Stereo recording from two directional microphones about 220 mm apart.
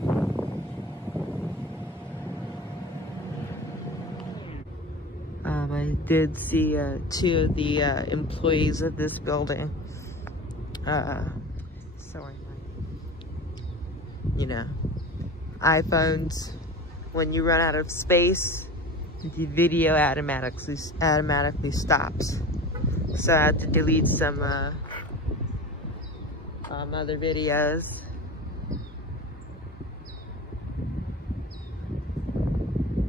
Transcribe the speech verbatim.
Um, I did see uh, two of the uh, employees of this building. Uh, so I might, you know, iPhones, when you run out of space, the video automatically automatically stops. So I had to delete some uh, um, other videos.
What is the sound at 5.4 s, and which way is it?
Speech, 5° left (ahead or behind).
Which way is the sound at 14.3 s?
15° left (ahead or behind).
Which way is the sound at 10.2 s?
15° left (ahead or behind).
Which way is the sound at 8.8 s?
10° left (ahead or behind).